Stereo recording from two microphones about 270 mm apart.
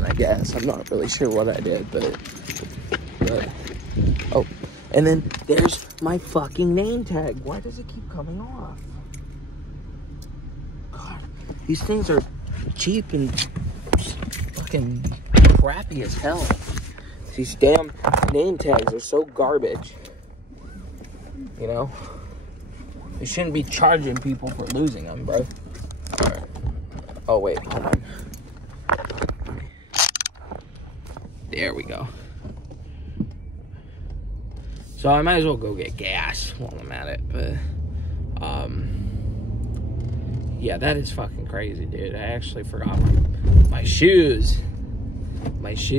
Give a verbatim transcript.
I guess. I'm not really sure what I did, but, but, oh, and then there's my fucking name tag. Why does it keep coming off? God, these things are cheap and fucking crappy as hell. These damn name tags are so garbage. You know? They shouldn't be charging people for losing them, bro. Alright. Oh, wait, hold on. There we go. So I might as well go get gas while I'm at it, but, um, yeah, that is fucking crazy, dude. I actually forgot my, my shoes. My shoes.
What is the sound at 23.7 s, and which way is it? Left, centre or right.
Speech, right.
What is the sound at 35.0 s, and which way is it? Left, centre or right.
Speech, centre.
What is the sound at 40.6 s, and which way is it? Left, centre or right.
Speech, centre.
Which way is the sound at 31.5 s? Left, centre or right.
Centre.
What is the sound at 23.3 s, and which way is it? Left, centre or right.
Speech, centre.